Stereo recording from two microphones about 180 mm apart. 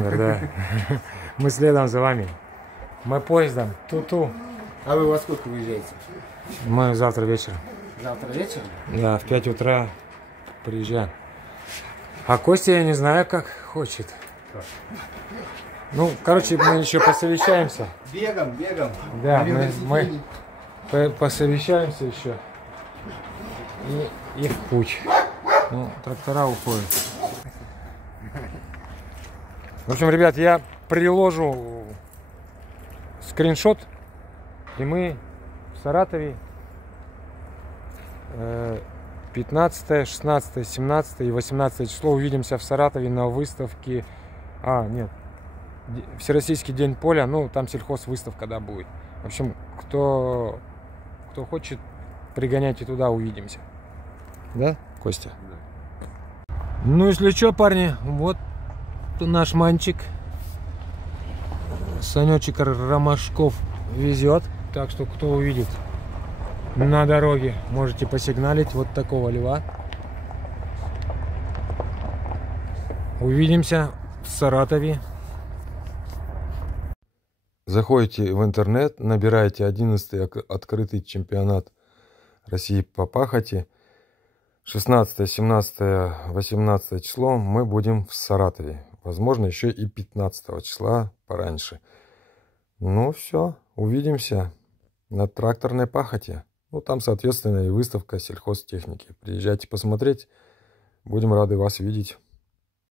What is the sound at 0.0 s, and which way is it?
Speech, 15° right (ahead or behind).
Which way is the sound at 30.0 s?
Centre (ahead or behind).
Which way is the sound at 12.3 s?
15° right (ahead or behind).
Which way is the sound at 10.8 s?
30° right (ahead or behind).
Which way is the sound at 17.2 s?
20° right (ahead or behind).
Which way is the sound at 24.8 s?
65° right (ahead or behind).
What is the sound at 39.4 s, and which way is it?
Speech, centre (ahead or behind).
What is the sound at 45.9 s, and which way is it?
Speech, centre (ahead or behind).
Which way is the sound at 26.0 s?
20° right (ahead or behind).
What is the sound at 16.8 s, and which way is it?
Speech, 40° right (ahead or behind).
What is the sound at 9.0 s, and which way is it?
Speech, 40° right (ahead or behind).